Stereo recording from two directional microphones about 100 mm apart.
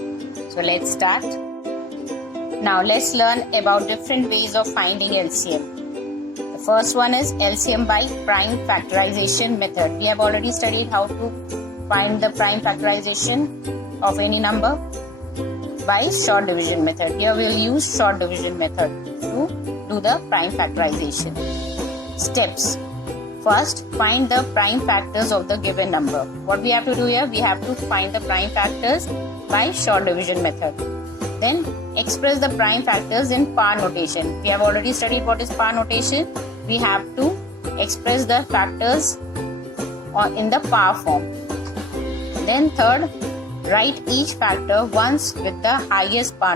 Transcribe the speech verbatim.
So let's start. Now let's learn about different ways of finding L C M. The first one is L C M by prime factorization method. We have already studied how to find the prime factorization of any number by short division method. Here we will use short division method to do the prime factorization. Steps. First, find the prime factors of the given number. What we have to do here, we have to find the prime factors by short division method. Then express the prime factors in power notation. We have already studied what is power notation. We have to express the factors in the power form. Then third, write each factor once with the highest power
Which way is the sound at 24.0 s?
30° left (ahead or behind).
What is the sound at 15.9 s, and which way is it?
A woman's voice, 30° left (ahead or behind).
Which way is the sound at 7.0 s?
30° left (ahead or behind).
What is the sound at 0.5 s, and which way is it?
Speech, 45° left (ahead or behind).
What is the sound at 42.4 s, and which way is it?
A woman's voice, 35° left (ahead or behind).